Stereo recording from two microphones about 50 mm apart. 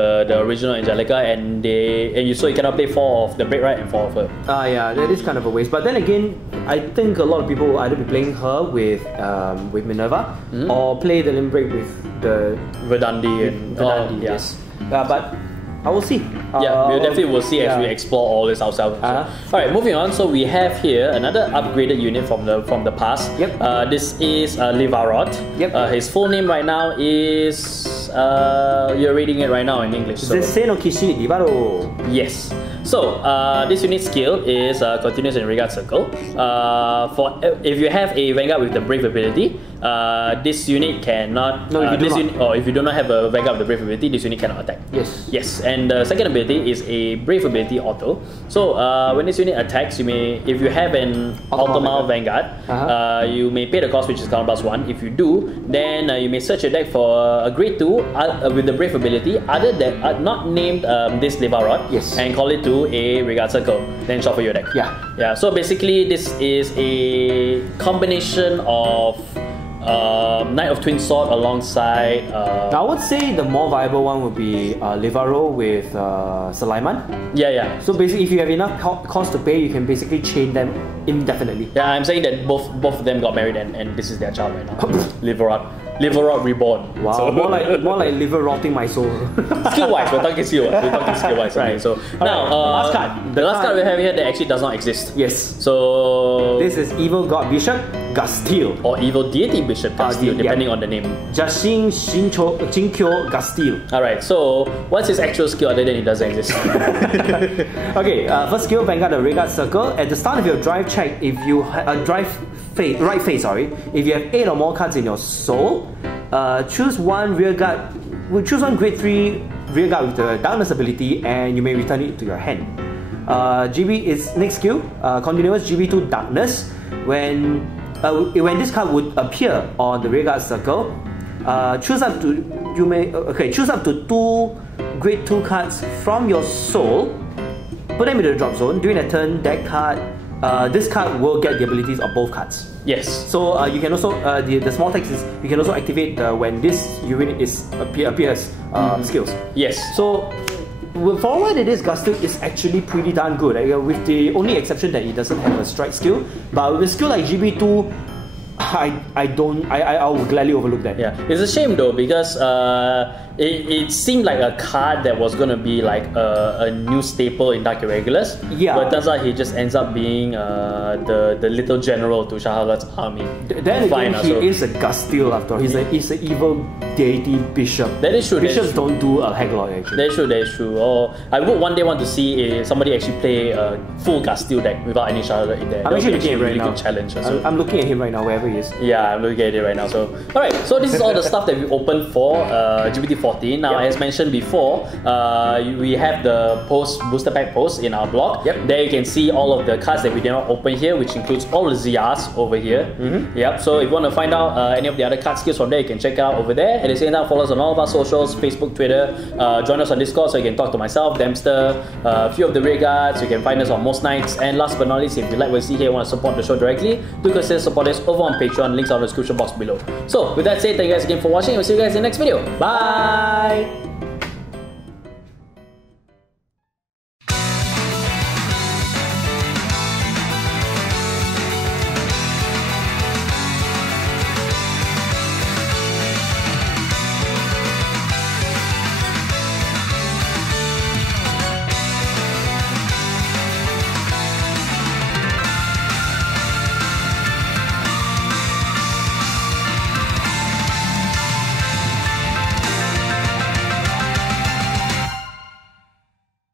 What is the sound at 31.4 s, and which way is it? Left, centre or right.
Speech, centre.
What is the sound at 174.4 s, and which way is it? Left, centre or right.
Speech, right.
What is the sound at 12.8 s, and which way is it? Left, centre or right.
Speech, centre.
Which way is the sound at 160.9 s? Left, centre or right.
Centre.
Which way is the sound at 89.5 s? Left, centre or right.
Centre.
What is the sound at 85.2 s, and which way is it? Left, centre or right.
Speech, centre.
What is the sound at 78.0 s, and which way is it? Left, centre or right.
Speech, right.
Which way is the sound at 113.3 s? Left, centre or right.
Right.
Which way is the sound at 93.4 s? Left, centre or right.
Centre.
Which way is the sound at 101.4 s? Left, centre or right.
Right.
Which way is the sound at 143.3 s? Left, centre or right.
Right.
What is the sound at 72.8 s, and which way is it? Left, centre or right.
Speech, right.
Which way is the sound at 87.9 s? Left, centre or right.
Right.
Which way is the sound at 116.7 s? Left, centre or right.
Right.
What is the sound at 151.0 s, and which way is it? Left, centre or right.
Speech, right.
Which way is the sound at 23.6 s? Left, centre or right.
Centre.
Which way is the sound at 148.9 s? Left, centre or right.
Right.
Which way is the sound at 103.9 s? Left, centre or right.
Centre.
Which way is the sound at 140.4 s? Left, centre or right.
Right.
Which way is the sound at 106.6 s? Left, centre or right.
Right.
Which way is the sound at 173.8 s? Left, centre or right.
Centre.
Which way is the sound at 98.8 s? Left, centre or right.
Centre.